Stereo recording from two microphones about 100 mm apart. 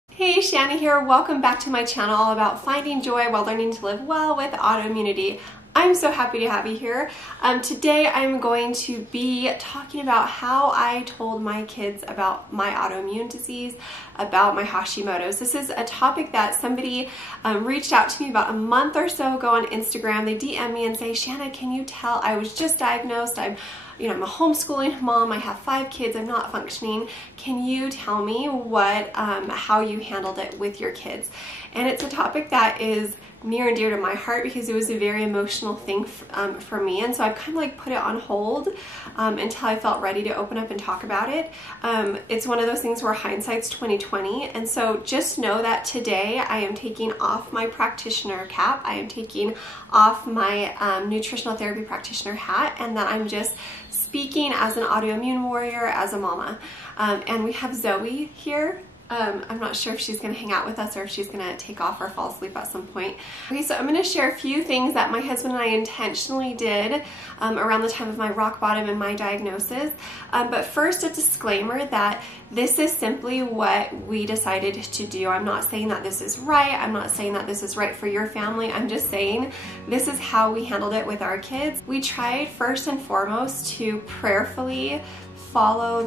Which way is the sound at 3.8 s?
Centre (ahead or behind).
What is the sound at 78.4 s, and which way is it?
A woman's voice, centre (ahead or behind).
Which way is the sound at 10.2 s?
5° right (ahead or behind).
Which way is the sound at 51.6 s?
5° right (ahead or behind).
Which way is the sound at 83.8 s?
10° right (ahead or behind).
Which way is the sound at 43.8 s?
Centre (ahead or behind).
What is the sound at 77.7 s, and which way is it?
A woman's voice, 15° right (ahead or behind).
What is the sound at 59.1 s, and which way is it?
A woman's voice, centre (ahead or behind).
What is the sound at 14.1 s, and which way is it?
A woman's voice, centre (ahead or behind).